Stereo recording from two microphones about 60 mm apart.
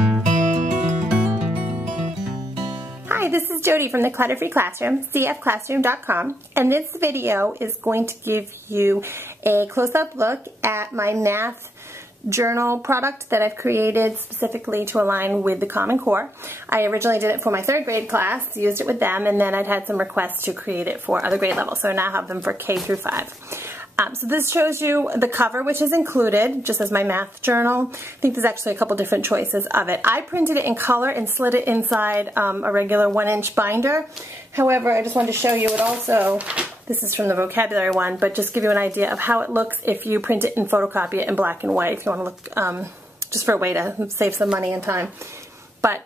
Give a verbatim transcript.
Hi, this is Jody from the Clutter-Free Classroom, c f classroom dot com, and this video is going to give you a close-up look at my math journal product that I've created specifically to align with the Common Core. I originally did it for my third grade class, used it with them, and then I'd had some requests to create it for other grade levels, so I now have them for K through five. Um, so this shows you the cover, which is included, just as my math journal. I think there's actually a couple different choices of it. I printed it in color and slid it inside um, a regular one inch binder. However, I just wanted to show you it also, this is from the vocabulary one, but just give you an idea of how it looks if you print it and photocopy it in black and white, if you want to look, um, just for a way to save some money and time. But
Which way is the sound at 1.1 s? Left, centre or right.
Centre.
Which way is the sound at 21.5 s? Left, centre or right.
Right.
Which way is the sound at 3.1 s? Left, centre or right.
Right.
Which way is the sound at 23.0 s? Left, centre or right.
Right.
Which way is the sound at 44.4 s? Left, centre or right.
Right.